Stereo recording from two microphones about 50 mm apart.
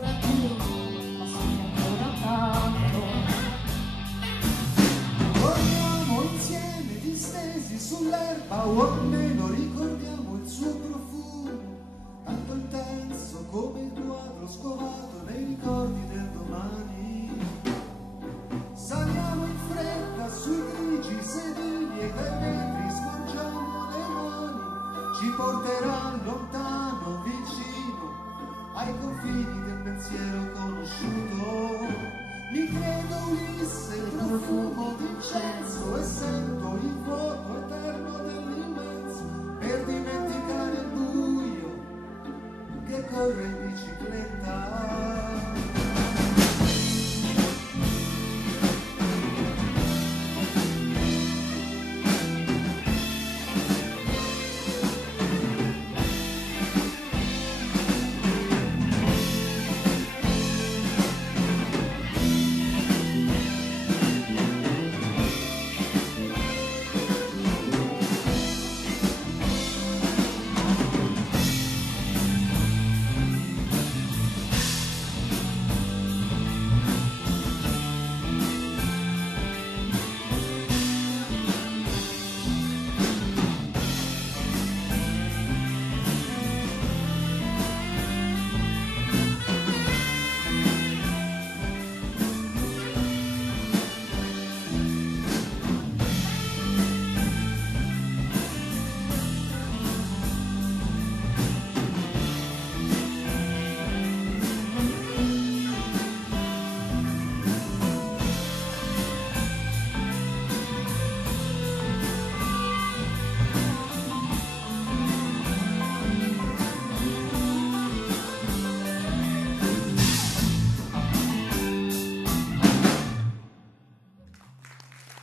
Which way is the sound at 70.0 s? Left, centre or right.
Centre.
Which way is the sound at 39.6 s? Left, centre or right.
Left.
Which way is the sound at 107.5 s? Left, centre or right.
Centre.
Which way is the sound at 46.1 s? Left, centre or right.
Centre.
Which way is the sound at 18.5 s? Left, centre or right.
Centre.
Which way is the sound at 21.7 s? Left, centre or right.
Left.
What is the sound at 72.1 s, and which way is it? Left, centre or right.
Music, centre.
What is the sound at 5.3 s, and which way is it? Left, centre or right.
Music, centre.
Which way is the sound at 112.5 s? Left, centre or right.
Left.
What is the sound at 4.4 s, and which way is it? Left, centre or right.
Music, centre.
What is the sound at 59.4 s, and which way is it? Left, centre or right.
Music, centre.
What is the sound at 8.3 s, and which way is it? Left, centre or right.
Music, left.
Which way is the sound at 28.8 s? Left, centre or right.
Left.